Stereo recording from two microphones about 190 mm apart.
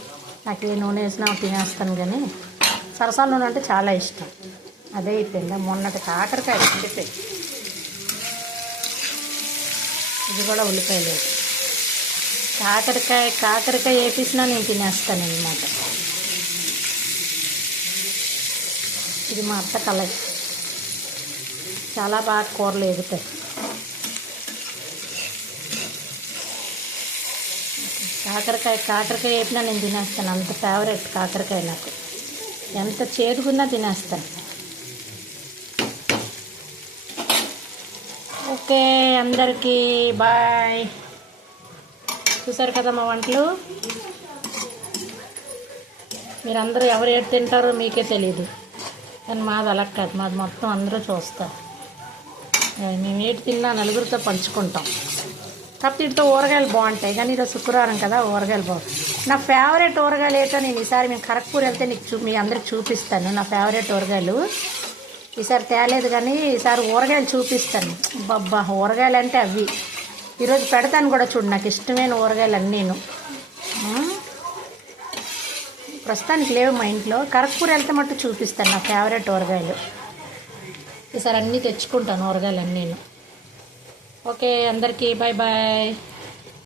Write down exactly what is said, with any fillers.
నాకు ఏ నూనె వేసినా తినేస్తాను, కానీ సరసాల నూనె అంటే చాలా ఇష్టం. అదే అయిపోయిందా మొన్నటి కాకరకాయ ఉల్లిపాయ, ఇది కూడా ఉల్లిపాయ లేదు. కాకరకాయ కాకరకాయ వేపించినా నేను తినేస్తాను అన్నమాట. ఇది మా అత్త కళ, చాలా బాగా కూరలు ఎగుతాయి. కాకరకాయ కాకరకాయ వేపినా నేను తినేస్తాను, అంత ఫేవరెట్ కాకరకాయ నాకు. ఎంత చేదుకున్నా తినేస్తాను. ఓకే అందరికీ బాయ్. చూసారు కదా మా వంటలు. మీరందరూ ఎవరు ఏది తింటారో మీకే తెలీదు, కానీ మాది అలా కాదు, మాది మొత్తం అందరూ చూస్తారు. మేము ఏటి తిన్నా నలుగురితో పంచుకుంటాం. కాకపోతే వీటితో ఊరగాయలు బాగుంటాయి, కానీ ఇది శుక్రవారం కదా ఊరగాయలు బాగుంటాయి. నా ఫేవరెట్ ఊరగాయలు ఏంటో నేను ఈసారి మేము ఖరగ్పూర్ వెళ్తే నీకు చూ మీ అందరికి చూపిస్తాను. నా ఫేవరెట్ ఊరగాయలు ఈసారి తేలేదు, కానీ ఈసారి ఊరగాయలు చూపిస్తాను. బాబ్బా ఊరగాయలు అంటే అవి ఈరోజు పెడతాను కూడా చూడు, నాకు ఇష్టమైన ఊరగాయలు అన్నీ. నేను ప్రస్తుతానికి లేవు మా ఇంట్లో, ఖరగ్పూర్ వెళ్తే మట్టు చూపిస్తాను నా ఫేవరెట్ ఊరగాయలు. ఈసారి అన్నీ తెచ్చుకుంటాను ఊరగాయలు అన్నీ. ఓకే అందరికీ బాయ్ బాయ్.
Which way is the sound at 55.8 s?
10° right (ahead or behind).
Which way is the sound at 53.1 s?
20° right (ahead or behind).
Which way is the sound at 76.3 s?
10° right (ahead or behind).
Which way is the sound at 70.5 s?
10° right (ahead or behind).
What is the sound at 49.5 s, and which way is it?
Speech, 20° right (ahead or behind).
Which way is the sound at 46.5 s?
20° right (ahead or behind).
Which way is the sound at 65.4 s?
15° right (ahead or behind).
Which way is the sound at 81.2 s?
20° right (ahead or behind).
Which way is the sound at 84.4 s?
20° right (ahead or behind).